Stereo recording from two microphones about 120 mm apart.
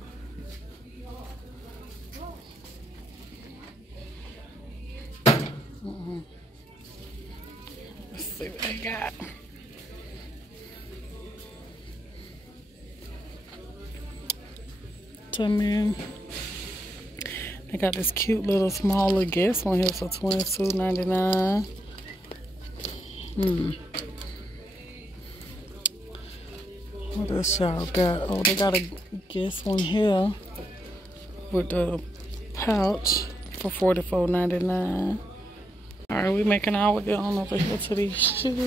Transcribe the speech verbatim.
Mm-hmm. Let's see what I got. Come in. I got this cute little smaller guest one here for twenty-two ninety-nine. Hmm. What else y'all got? Oh, they got a guest one here with a pouch for forty-four ninety-nine. All right, we making our way on over here to these shoes.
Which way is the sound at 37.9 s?
30° left (ahead or behind).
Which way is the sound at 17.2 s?
20° left (ahead or behind).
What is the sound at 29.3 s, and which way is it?
Speech, 50° left (ahead or behind).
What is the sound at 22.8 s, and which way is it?
Music, 55° left (ahead or behind).